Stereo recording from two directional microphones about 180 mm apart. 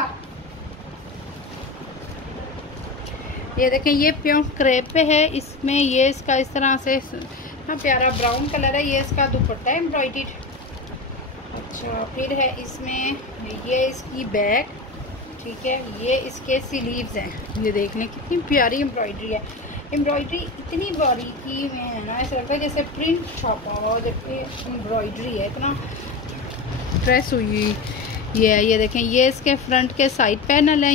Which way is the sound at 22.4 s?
45° left (ahead or behind).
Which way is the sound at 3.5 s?
50° left (ahead or behind).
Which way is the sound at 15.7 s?
40° left (ahead or behind).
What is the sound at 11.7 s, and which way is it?
A woman's voice, 45° left (ahead or behind).